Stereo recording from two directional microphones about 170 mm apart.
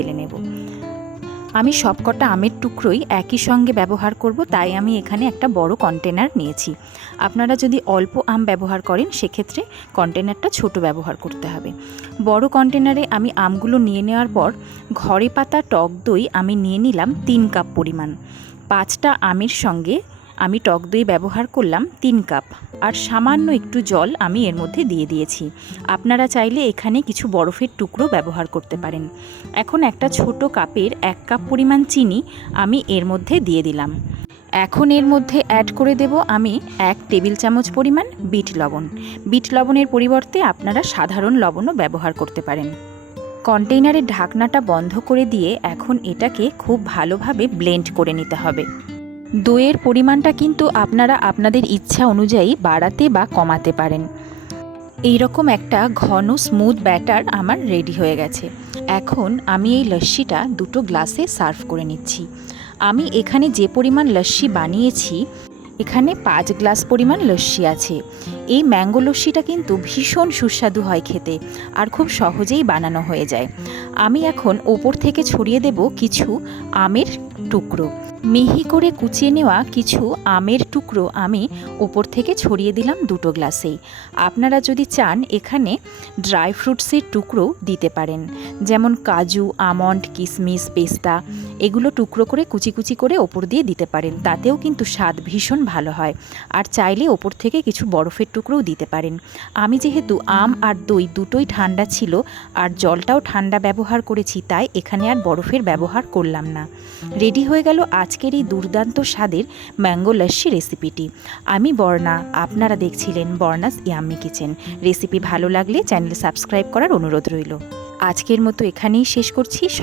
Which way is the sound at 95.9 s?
35° right (ahead or behind).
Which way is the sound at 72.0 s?
40° right (ahead or behind).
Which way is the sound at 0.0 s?
40° right (ahead or behind).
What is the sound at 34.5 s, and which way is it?
A woman's voice, 50° right (ahead or behind).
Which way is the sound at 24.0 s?
35° right (ahead or behind).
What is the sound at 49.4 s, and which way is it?
Speech, 50° right (ahead or behind).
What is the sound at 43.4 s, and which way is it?
A woman's voice, 45° right (ahead or behind).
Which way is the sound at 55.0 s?
45° right (ahead or behind).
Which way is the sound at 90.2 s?
40° right (ahead or behind).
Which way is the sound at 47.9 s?
35° right (ahead or behind).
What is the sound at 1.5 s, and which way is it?
Speech, 40° right (ahead or behind).